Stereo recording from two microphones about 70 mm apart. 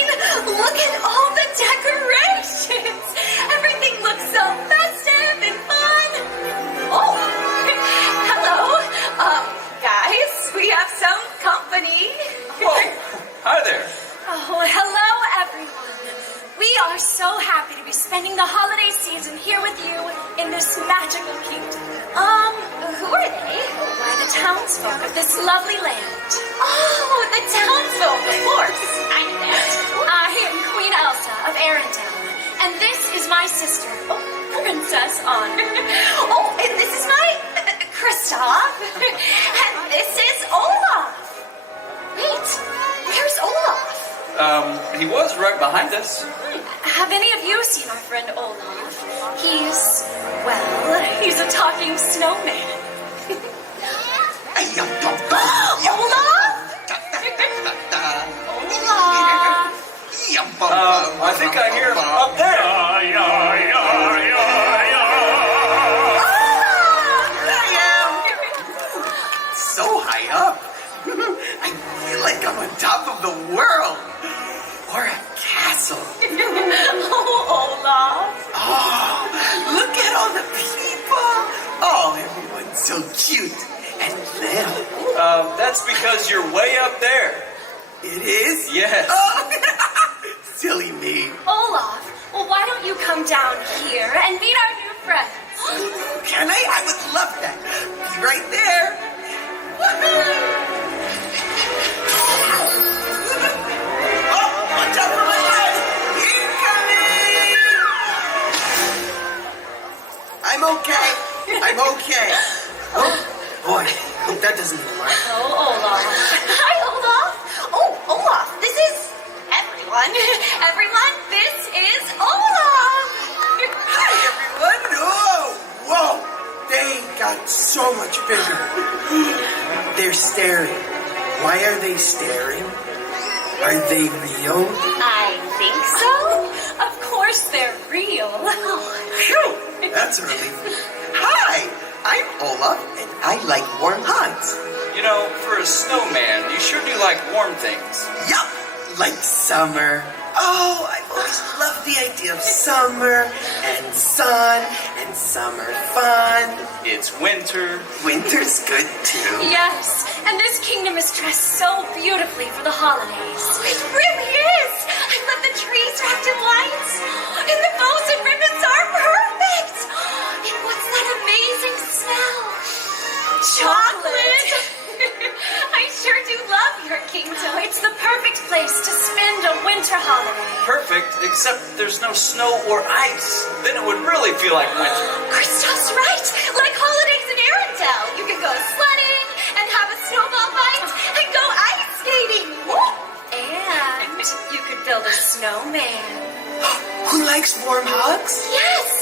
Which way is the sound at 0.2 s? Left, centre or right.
Right.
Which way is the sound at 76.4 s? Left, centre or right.
Right.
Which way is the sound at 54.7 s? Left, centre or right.
Right.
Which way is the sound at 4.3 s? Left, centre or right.
Right.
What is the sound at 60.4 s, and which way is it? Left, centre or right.
A man's voice, right.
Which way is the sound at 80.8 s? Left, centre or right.
Right.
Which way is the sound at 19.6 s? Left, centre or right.
Left.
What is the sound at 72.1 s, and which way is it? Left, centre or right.
Television, right.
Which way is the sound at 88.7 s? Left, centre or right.
Right.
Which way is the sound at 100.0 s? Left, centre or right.
Right.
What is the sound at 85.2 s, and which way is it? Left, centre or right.
A man's voice, right.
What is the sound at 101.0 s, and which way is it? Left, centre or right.
Music, left.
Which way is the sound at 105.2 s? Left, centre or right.
Left.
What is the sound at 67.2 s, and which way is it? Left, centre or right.
Chatter, right.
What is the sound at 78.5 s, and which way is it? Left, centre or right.
Laughter, right.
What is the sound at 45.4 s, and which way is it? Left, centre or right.
A man's voice, right.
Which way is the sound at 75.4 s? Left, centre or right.
Right.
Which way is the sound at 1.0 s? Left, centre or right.
Right.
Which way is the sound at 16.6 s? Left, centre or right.
Right.